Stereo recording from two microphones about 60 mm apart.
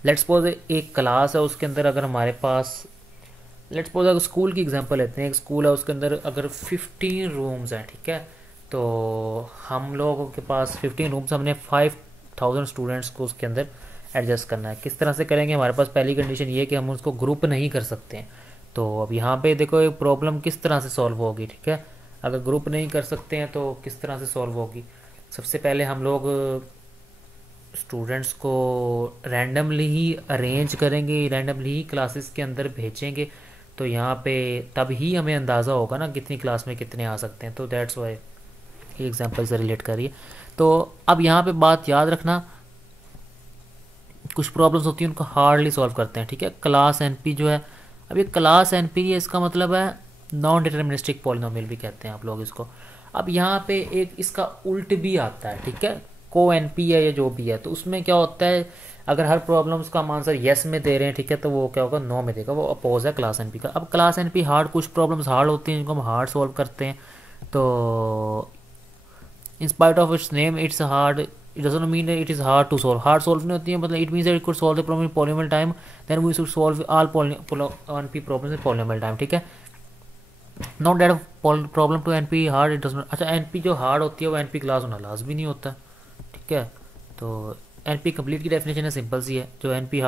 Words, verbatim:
Let's suppose एक class है, उसके अंदर अगर हमारे पास लेट्स सपोज अगर स्कूल की एग्जांपल लेते हैं, एक स्कूल है उसके अंदर अगर फिफ्टीन रूम्स हैं, ठीक है, तो हम लोगों के पास फिफ्टीन रूम्स, हमने फाइव थाउजेंड स्टूडेंट्स को उसके अंदर एडजस्ट करना है। किस तरह से करेंगे? हमारे पास पहली कंडीशन ये है कि हम उसको ग्रुप नहीं कर सकते हैं। तो अब यहाँ पे देखो एक प्रॉब्लम किस तरह से सॉल्व होगी, ठीक है। अगर ग्रुप नहीं कर सकते हैं तो किस तरह से सॉल्व होगी? सबसे पहले हम लोग स्टूडेंट्स को रैंडमली ही अरेंज करेंगे, रैंडमली ही क्लासेस के अंदर भेजेंगे, तो यहाँ पे तब ही हमें अंदाज़ा होगा ना कितनी क्लास में कितने आ सकते हैं। तो दैट्स वाई ये एग्जांपल से रिलेट करिए। तो अब यहाँ पे बात याद रखना, कुछ प्रॉब्लम्स होती हैं उनको हार्डली सॉल्व करते हैं, ठीक है। क्लास एनपी जो है, अब ये क्लास एनपी है, इसका मतलब है नॉन डिटरमिनिस्टिक पॉलिनोमियल भी कहते हैं आप लोग इसको। अब यहाँ पे एक इसका उल्ट भी आता है, ठीक है, को एनपी है या जो भी है, तो उसमें क्या होता है, अगर हर प्रॉब्लम्स का हम आंसर येस में दे रहे हैं, ठीक है, तो वो क्या होगा, नो में देगा, वो अपोज है क्लास एनपी का। अब क्लास एनपी हार्ड, कुछ प्रॉब्लम्स हार्ड होती हैं जिनको हम हार्ड सॉल्व करते हैं, तो in spite of its name it's hard, it doesn't mean it is hard to solve. Hard solve नहीं होती है, मतलब it means it could solve the problem in polynomial time, then we should solve all NP problems in polynomial time, ठीक है। Not that problem to NP hard, it doesn't. अच्छा, NP जो hard होती है वो एनपी क्लास होना लाजमी नहीं होता, ठीक है। तो एनपी कंप्लीट की डेफिनेशन है, सिंपल सी है, जो एनपी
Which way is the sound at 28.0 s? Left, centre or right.
Centre.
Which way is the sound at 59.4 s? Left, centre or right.
Right.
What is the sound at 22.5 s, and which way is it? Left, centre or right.
Speech, centre.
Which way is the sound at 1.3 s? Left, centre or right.
Centre.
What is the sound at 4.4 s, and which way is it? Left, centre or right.
Speech, right.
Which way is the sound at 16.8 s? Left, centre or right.
Centre.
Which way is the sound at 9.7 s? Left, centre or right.
Right.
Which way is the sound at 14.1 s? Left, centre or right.
Right.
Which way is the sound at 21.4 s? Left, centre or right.
Right.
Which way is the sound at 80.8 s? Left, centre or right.
Centre.